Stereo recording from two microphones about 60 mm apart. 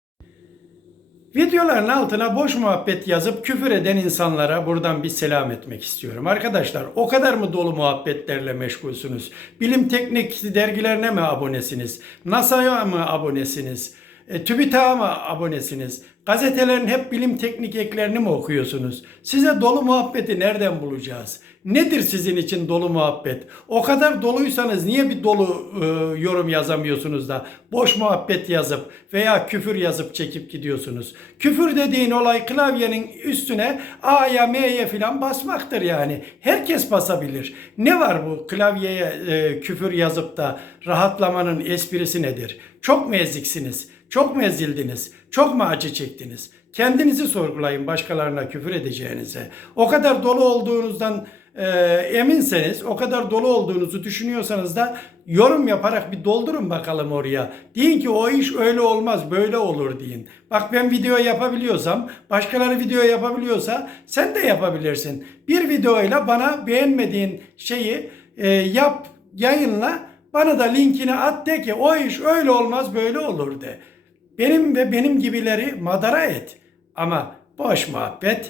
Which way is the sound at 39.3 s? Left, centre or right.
Right.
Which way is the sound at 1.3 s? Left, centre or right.
Right.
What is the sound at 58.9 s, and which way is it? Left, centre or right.
Speech, right.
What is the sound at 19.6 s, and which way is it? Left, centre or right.
A man's voice, right.